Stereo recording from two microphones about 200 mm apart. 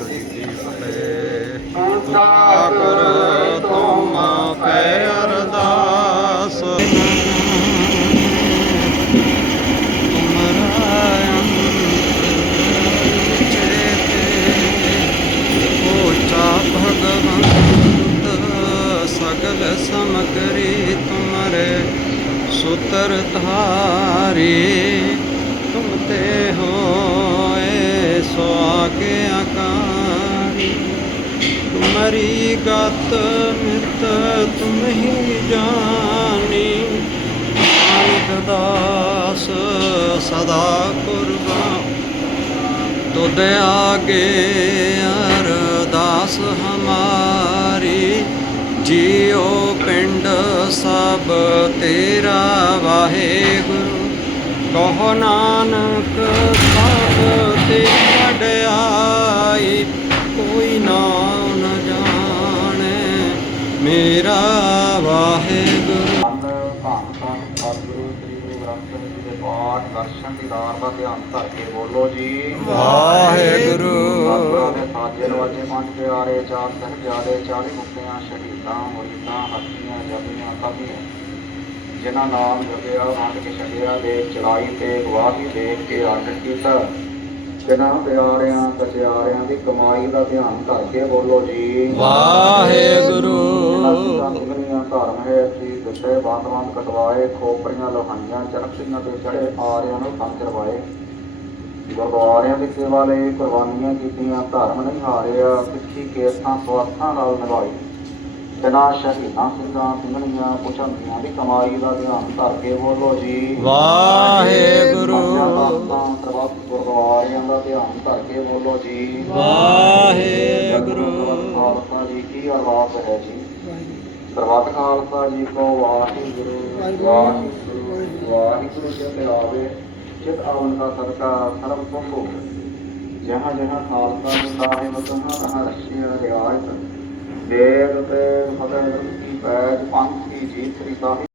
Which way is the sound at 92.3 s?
20° right (ahead or behind).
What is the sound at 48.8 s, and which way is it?
Music, centre (ahead or behind).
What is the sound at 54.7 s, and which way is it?
Vehicle, 5° left (ahead or behind).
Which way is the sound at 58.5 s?
Centre (ahead or behind).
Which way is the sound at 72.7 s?
15° left (ahead or behind).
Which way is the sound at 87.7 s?
60° right (ahead or behind).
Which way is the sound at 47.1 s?
Centre (ahead or behind).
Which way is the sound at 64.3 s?
Centre (ahead or behind).